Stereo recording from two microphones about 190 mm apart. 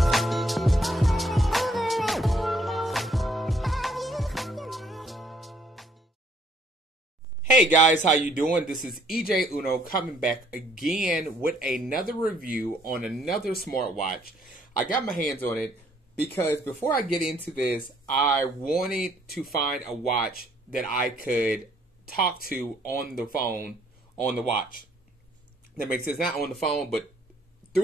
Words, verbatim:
Hey guys, how you doing? This is E J Uno coming back again with another review on another smartwatch. I got my hands on it because before I get into this, I wanted to find a watch that I could talk to on the phone on the watch. That makes sense, not on the phone, but through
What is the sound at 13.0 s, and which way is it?
Speech, centre (ahead or behind).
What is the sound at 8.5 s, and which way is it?
Speech, centre (ahead or behind).